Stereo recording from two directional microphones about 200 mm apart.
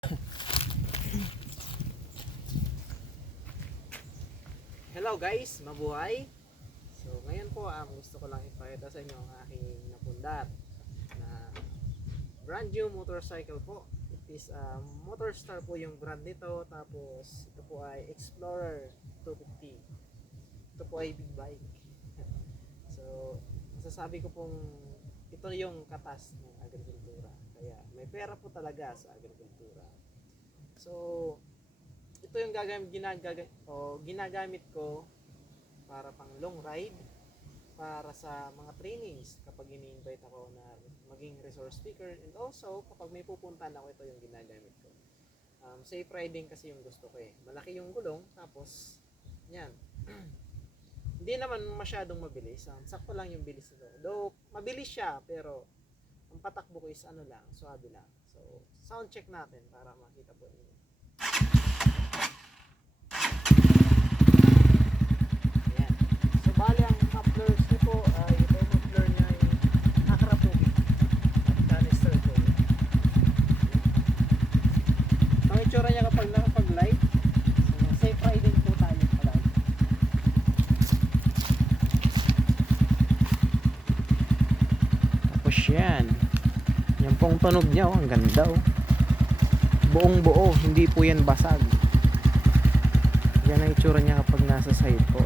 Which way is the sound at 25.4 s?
5° left (ahead or behind).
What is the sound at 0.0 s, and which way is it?
Walk, 25° left (ahead or behind).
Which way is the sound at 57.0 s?
5° left (ahead or behind).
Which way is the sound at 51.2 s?
5° left (ahead or behind).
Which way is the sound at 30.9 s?
5° left (ahead or behind).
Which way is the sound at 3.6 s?
10° left (ahead or behind).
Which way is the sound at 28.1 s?
5° left (ahead or behind).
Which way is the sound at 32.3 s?
Centre (ahead or behind).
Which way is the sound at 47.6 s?
5° left (ahead or behind).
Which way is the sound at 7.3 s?
5° left (ahead or behind).